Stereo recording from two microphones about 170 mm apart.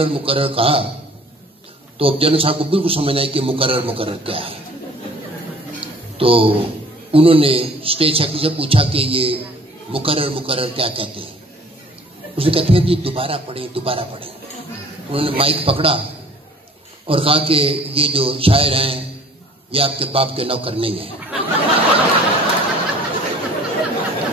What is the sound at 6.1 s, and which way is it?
A man's voice, 35° right (ahead or behind).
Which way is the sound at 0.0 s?
35° right (ahead or behind).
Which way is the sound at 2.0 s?
35° right (ahead or behind).